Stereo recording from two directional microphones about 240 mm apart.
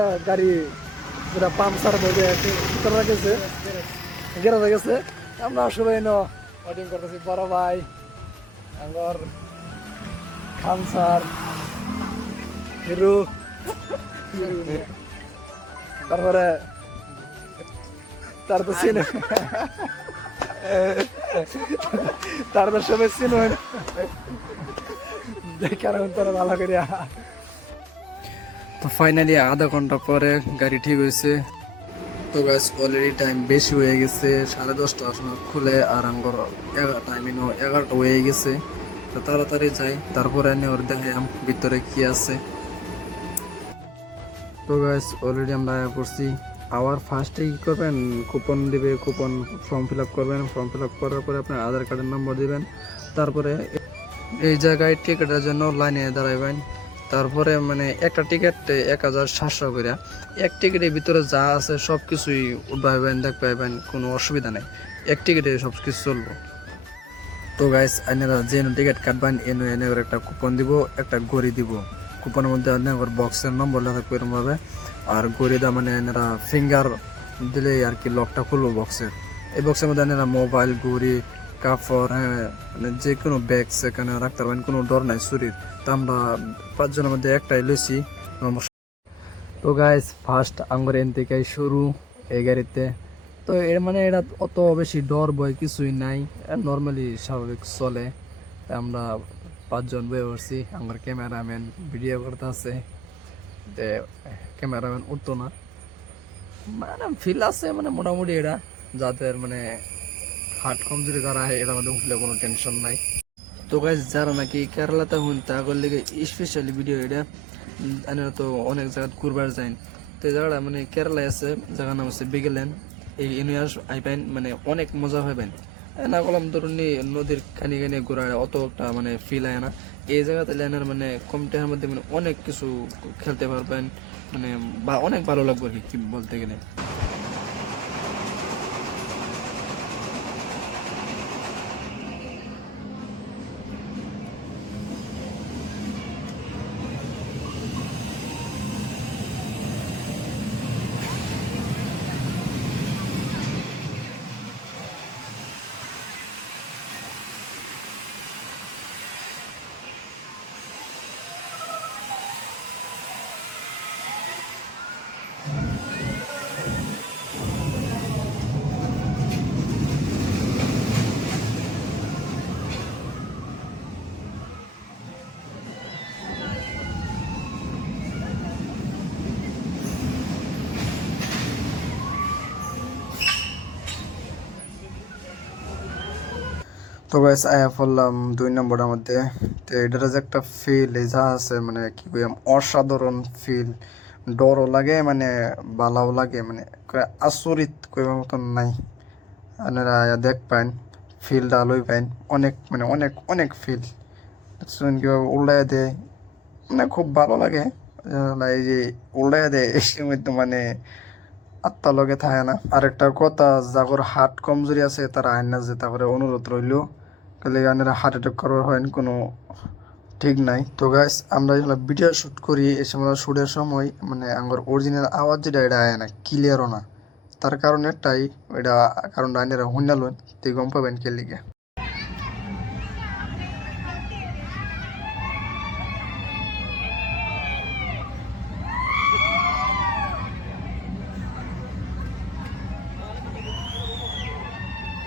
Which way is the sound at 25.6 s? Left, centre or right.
Centre.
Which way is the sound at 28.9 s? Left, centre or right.
Centre.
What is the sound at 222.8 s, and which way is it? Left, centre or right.
Speech, centre.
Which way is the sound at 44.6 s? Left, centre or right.
Centre.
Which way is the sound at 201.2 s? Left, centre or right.
Centre.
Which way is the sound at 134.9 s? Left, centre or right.
Centre.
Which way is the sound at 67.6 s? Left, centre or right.
Centre.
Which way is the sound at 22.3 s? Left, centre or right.
Centre.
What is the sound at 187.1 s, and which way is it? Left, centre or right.
A man's voice, centre.